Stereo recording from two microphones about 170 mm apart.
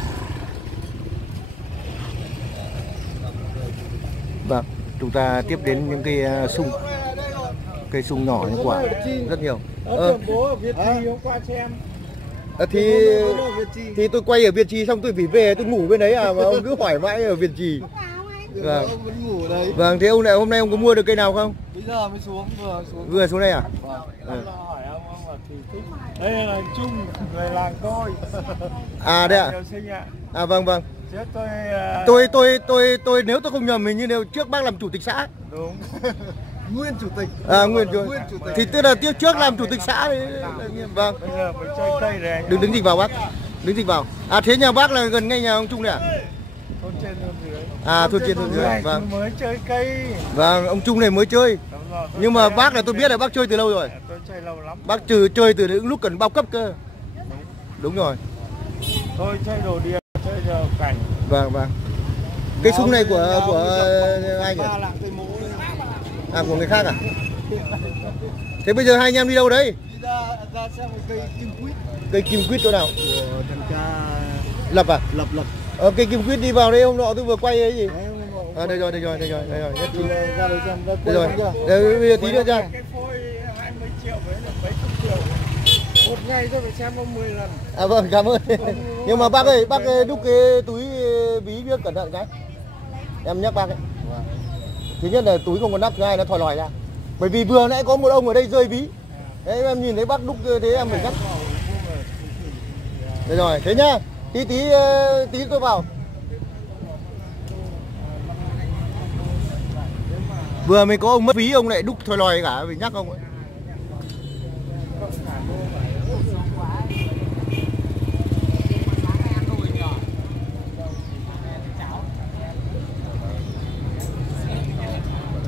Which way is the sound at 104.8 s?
30° right (ahead or behind).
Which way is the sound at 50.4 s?
10° left (ahead or behind).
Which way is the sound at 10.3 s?
55° right (ahead or behind).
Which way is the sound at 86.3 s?
35° right (ahead or behind).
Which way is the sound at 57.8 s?
10° left (ahead or behind).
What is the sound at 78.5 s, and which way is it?
Speech, 5° left (ahead or behind).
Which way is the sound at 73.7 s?
50° right (ahead or behind).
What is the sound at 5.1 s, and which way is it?
Speech, 10° left (ahead or behind).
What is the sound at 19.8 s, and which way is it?
Speech, 10° left (ahead or behind).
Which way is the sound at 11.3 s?
40° right (ahead or behind).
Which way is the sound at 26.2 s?
35° right (ahead or behind).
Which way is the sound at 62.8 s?
20° left (ahead or behind).